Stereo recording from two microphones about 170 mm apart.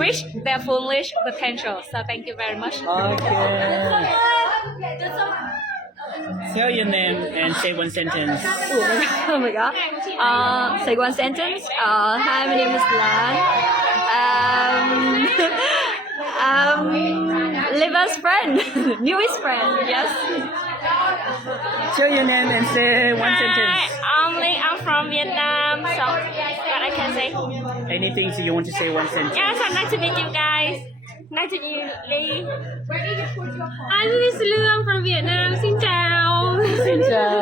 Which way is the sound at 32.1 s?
15° left (ahead or behind).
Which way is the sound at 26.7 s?
Centre (ahead or behind).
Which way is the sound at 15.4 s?
Centre (ahead or behind).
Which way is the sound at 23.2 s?
Centre (ahead or behind).